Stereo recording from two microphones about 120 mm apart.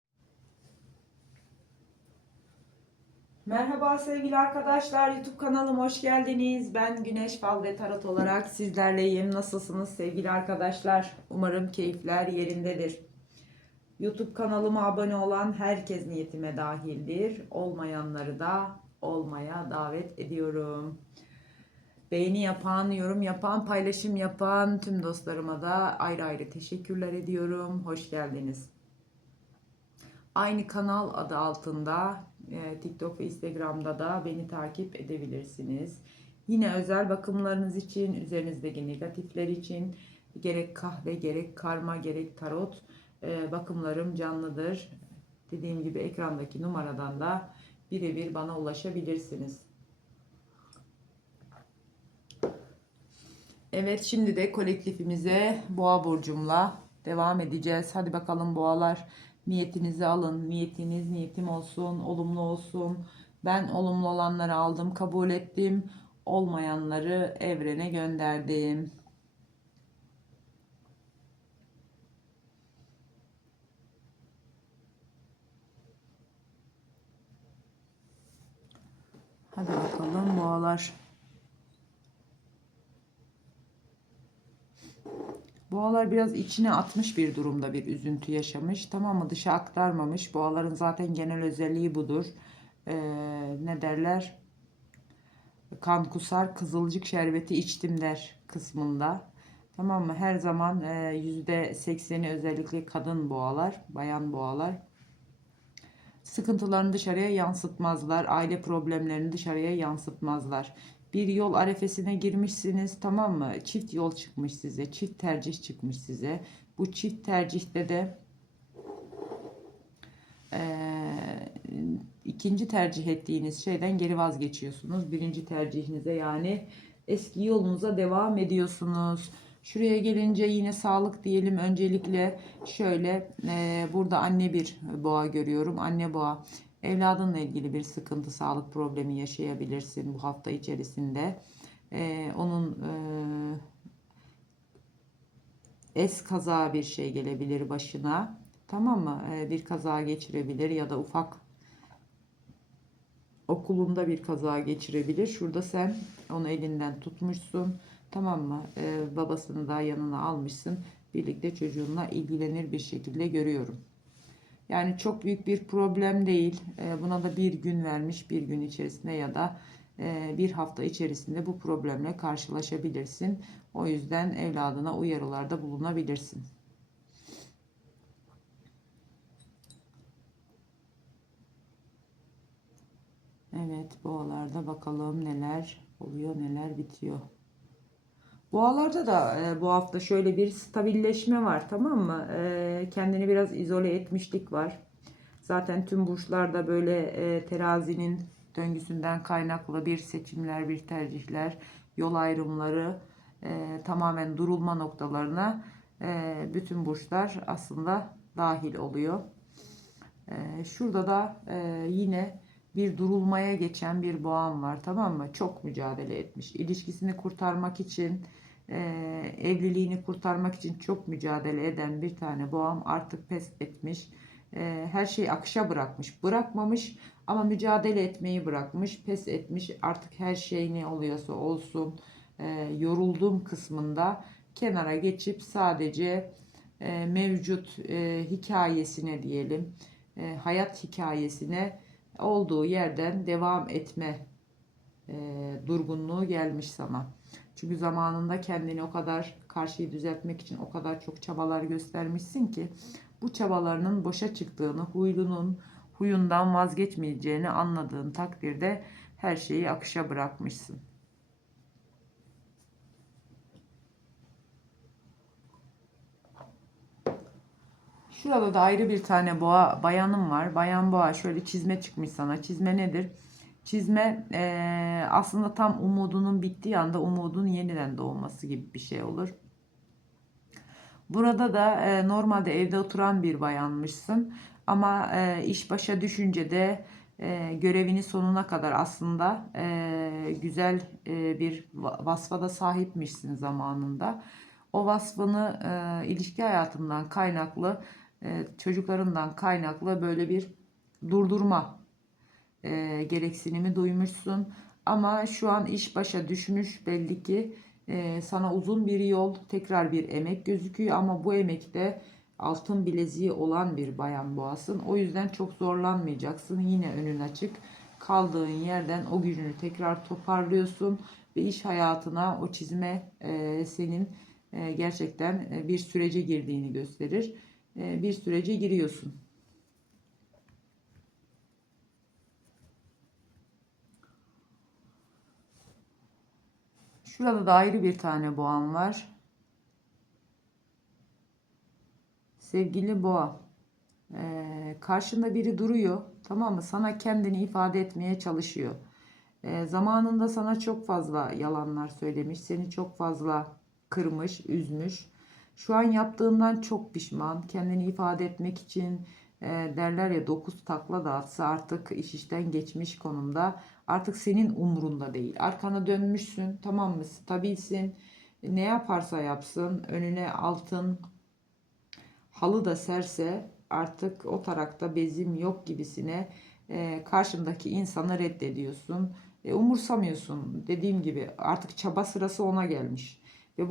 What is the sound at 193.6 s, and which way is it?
Speech, 25° right (ahead or behind).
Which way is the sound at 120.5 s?
40° right (ahead or behind).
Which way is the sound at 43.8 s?
30° right (ahead or behind).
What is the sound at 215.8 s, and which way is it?
Speech, 35° right (ahead or behind).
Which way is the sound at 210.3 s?
25° right (ahead or behind).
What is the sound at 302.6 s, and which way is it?
Speech, 25° right (ahead or behind).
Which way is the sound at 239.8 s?
35° right (ahead or behind).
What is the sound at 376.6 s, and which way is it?
Speech, 35° right (ahead or behind).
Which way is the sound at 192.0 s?
25° right (ahead or behind).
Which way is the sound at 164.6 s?
40° right (ahead or behind).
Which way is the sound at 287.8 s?
20° right (ahead or behind).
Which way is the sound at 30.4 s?
30° right (ahead or behind).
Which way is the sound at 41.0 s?
30° right (ahead or behind).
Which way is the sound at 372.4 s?
35° right (ahead or behind).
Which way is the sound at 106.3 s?
35° right (ahead or behind).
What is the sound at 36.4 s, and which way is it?
Speech, 30° right (ahead or behind).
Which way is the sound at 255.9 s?
15° right (ahead or behind).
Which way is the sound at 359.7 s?
30° right (ahead or behind).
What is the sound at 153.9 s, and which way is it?
Speech, 35° right (ahead or behind).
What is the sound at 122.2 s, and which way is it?
A woman's voice, 35° right (ahead or behind).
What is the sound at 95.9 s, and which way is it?
Speech, 45° right (ahead or behind).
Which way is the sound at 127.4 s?
35° right (ahead or behind).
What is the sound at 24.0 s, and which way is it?
Speech, 20° right (ahead or behind).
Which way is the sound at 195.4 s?
25° right (ahead or behind).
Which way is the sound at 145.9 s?
35° right (ahead or behind).